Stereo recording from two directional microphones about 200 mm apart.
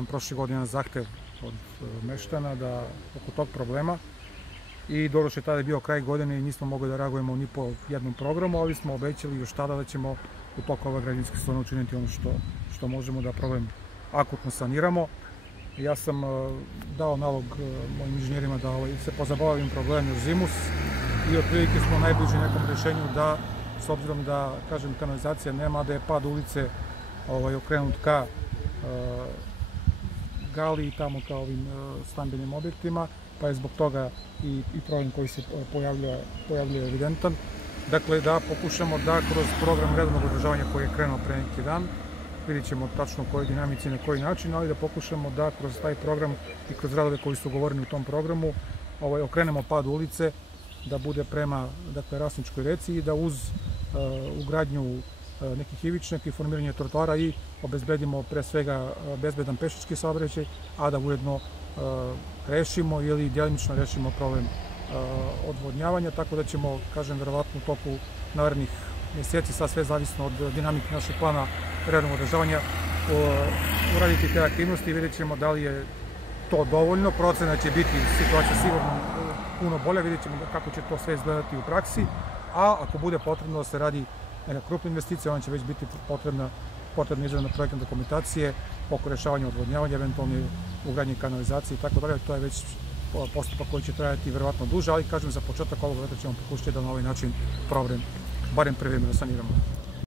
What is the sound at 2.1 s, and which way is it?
Speech, 10° left (ahead or behind).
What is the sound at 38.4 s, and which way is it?
Speech, 55° left (ahead or behind).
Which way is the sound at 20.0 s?
50° left (ahead or behind).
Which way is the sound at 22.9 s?
30° right (ahead or behind).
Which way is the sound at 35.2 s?
50° left (ahead or behind).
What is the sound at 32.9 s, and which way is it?
Speech, 5° left (ahead or behind).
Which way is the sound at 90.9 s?
5° left (ahead or behind).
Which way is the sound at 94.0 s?
5° left (ahead or behind).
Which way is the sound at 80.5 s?
Centre (ahead or behind).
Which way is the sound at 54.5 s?
5° left (ahead or behind).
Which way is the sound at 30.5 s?
Centre (ahead or behind).